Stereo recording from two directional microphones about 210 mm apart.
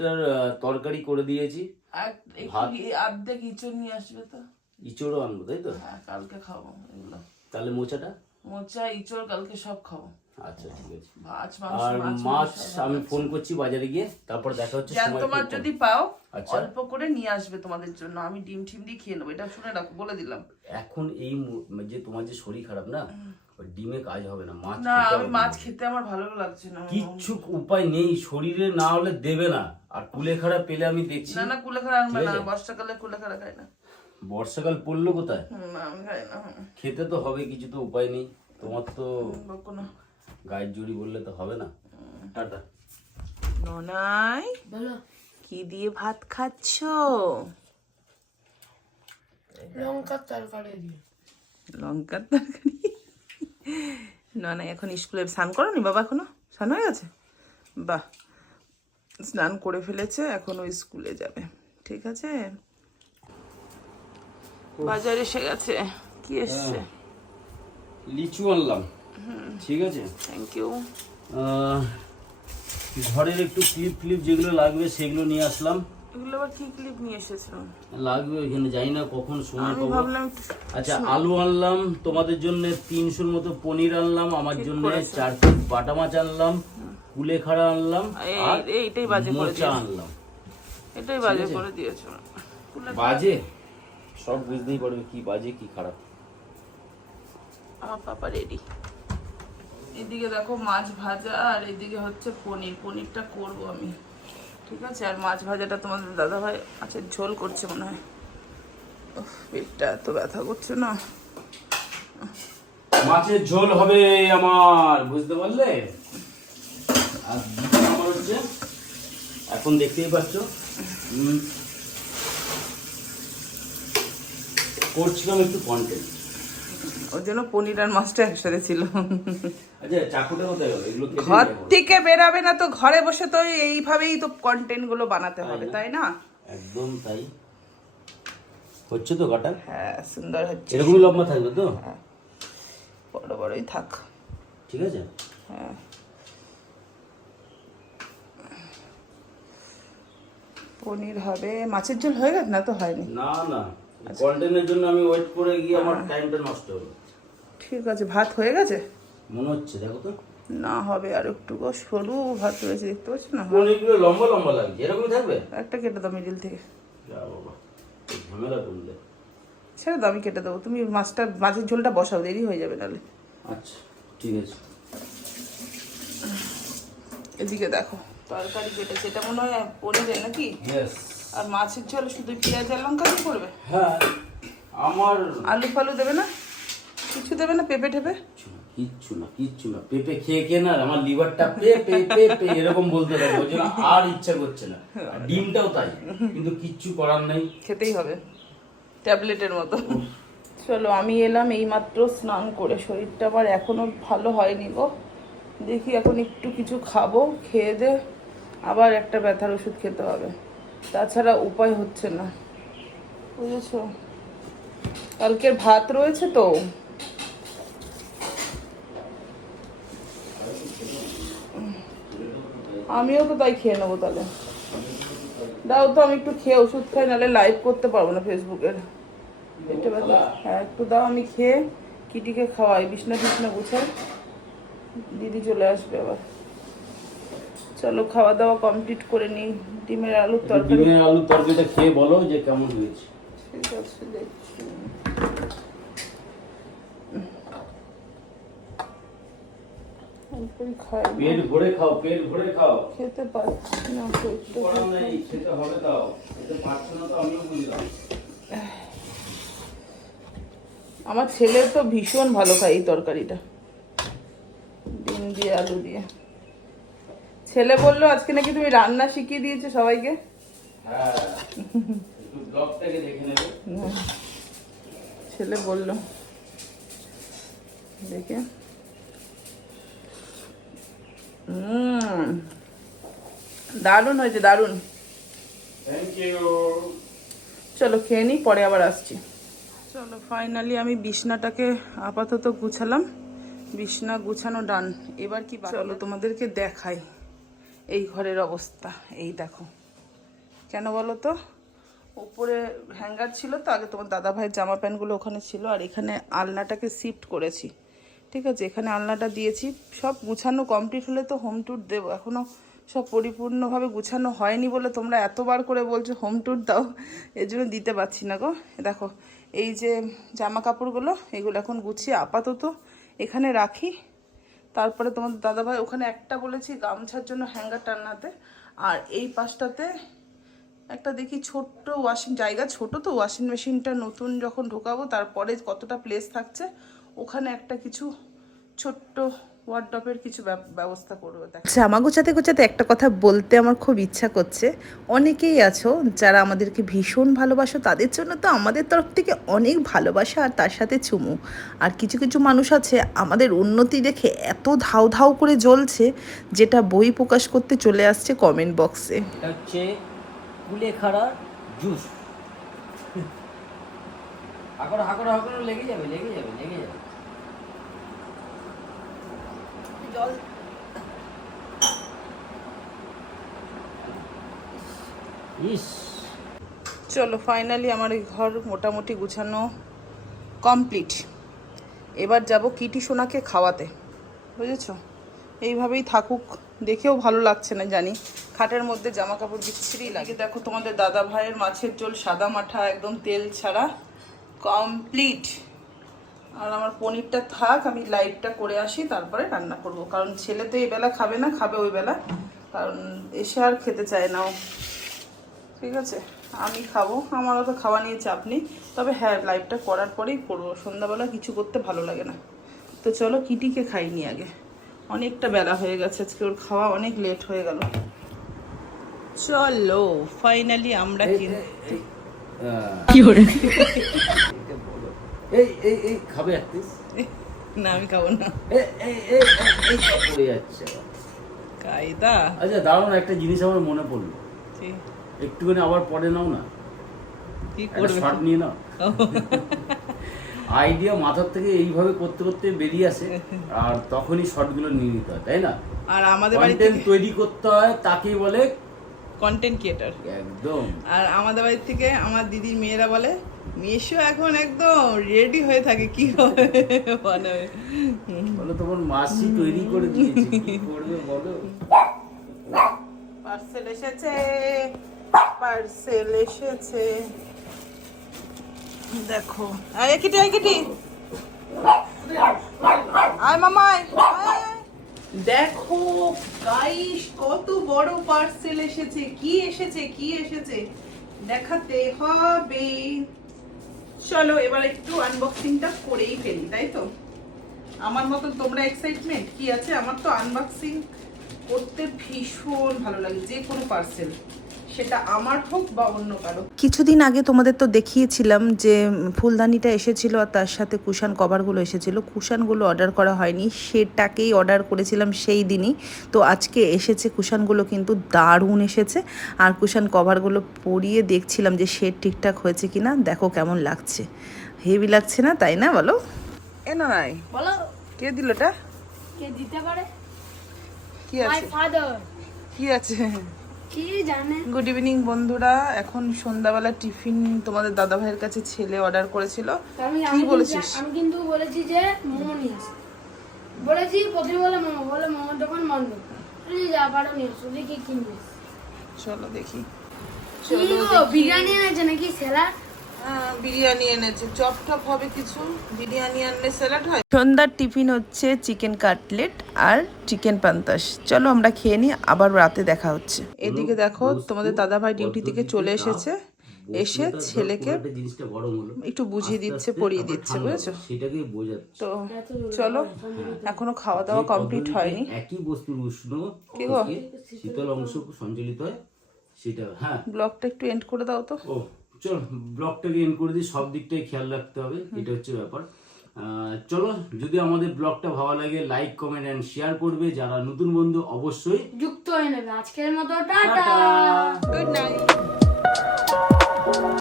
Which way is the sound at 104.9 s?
Centre (ahead or behind).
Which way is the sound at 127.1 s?
10° right (ahead or behind).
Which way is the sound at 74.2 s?
Centre (ahead or behind).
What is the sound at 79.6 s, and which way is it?
Speech, 15° right (ahead or behind).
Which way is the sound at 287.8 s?
5° left (ahead or behind).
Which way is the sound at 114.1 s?
Centre (ahead or behind).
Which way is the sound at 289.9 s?
5° right (ahead or behind).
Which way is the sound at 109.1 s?
15° right (ahead or behind).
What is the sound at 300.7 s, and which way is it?
Speech, 15° right (ahead or behind).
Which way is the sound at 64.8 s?
Centre (ahead or behind).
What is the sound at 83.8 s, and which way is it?
Speech, centre (ahead or behind).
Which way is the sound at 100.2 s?
5° left (ahead or behind).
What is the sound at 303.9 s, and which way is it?
Speech, 15° right (ahead or behind).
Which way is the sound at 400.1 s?
15° right (ahead or behind).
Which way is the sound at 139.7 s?
5° right (ahead or behind).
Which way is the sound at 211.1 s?
5° left (ahead or behind).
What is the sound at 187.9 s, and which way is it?
Speech, 5° right (ahead or behind).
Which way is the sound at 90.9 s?
5° right (ahead or behind).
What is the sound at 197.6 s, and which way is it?
A woman's voice, 5° right (ahead or behind).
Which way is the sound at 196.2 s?
5° right (ahead or behind).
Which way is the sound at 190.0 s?
Centre (ahead or behind).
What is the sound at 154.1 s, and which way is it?
Speech, 15° right (ahead or behind).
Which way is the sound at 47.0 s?
15° right (ahead or behind).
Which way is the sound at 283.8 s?
5° left (ahead or behind).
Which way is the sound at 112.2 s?
15° right (ahead or behind).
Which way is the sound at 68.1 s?
Centre (ahead or behind).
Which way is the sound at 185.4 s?
10° right (ahead or behind).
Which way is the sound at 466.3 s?
10° right (ahead or behind).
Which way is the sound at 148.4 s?
15° right (ahead or behind).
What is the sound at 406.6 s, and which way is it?
Speech, 10° right (ahead or behind).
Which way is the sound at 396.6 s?
Centre (ahead or behind).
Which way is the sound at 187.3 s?
Centre (ahead or behind).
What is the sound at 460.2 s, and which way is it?
Speech, 30° left (ahead or behind).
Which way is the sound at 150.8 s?
10° right (ahead or behind).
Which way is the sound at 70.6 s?
Centre (ahead or behind).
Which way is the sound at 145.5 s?
10° right (ahead or behind).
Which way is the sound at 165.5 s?
10° right (ahead or behind).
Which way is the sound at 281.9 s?
5° left (ahead or behind).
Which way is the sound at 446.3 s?
35° left (ahead or behind).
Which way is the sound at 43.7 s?
5° right (ahead or behind).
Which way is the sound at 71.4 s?
Centre (ahead or behind).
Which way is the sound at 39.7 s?
5° right (ahead or behind).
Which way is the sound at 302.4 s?
10° left (ahead or behind).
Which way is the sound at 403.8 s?
10° right (ahead or behind).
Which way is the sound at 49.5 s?
Centre (ahead or behind).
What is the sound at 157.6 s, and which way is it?
Speech, 5° right (ahead or behind).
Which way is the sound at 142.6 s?
5° right (ahead or behind).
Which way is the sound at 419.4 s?
15° left (ahead or behind).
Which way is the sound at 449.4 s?
30° left (ahead or behind).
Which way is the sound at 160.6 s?
15° right (ahead or behind).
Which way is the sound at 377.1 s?
15° right (ahead or behind).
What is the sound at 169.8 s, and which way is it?
Speech, 10° right (ahead or behind).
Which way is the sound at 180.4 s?
5° left (ahead or behind).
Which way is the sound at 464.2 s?
10° left (ahead or behind).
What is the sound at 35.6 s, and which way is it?
Speech, 10° right (ahead or behind).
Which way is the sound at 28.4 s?
5° right (ahead or behind).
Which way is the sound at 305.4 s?
30° right (ahead or behind).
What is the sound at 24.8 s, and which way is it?
Speech, centre (ahead or behind).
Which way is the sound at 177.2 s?
20° right (ahead or behind).